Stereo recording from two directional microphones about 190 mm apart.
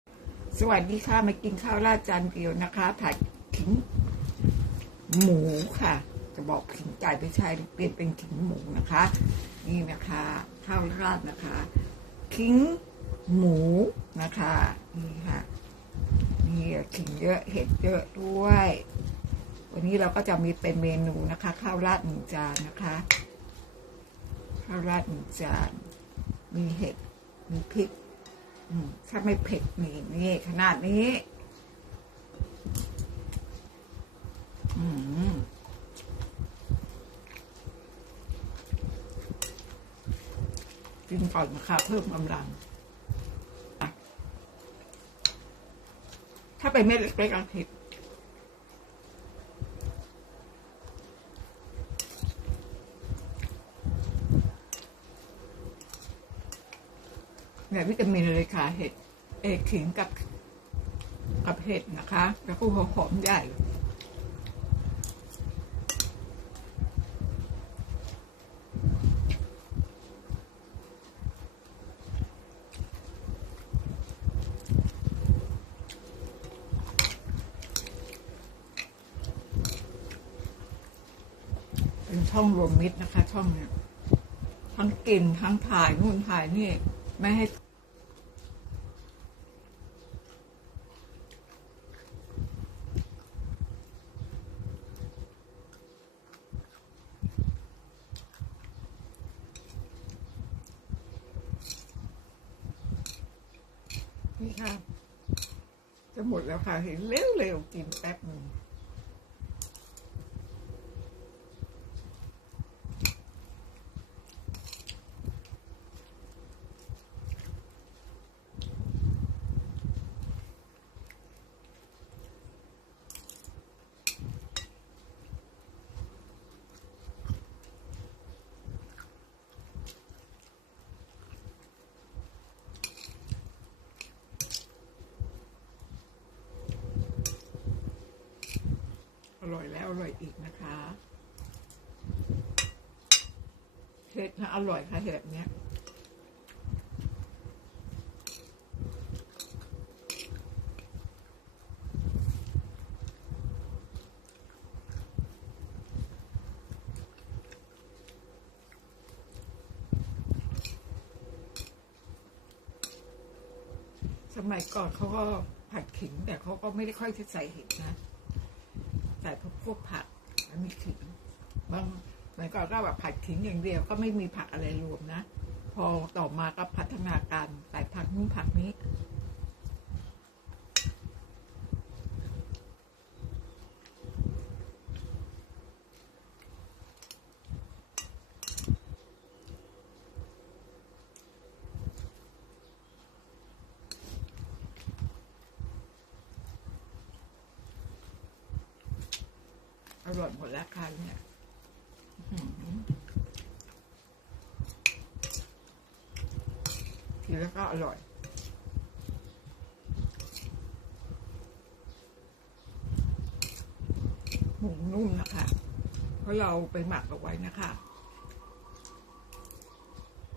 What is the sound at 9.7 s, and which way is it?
A woman's voice, 55° right (ahead or behind).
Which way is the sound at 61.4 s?
50° right (ahead or behind).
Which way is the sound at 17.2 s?
45° right (ahead or behind).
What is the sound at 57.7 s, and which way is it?
Speech, 45° right (ahead or behind).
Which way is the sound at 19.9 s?
50° right (ahead or behind).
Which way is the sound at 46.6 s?
50° right (ahead or behind).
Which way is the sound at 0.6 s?
45° right (ahead or behind).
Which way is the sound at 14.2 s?
50° right (ahead or behind).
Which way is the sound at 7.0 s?
50° right (ahead or behind).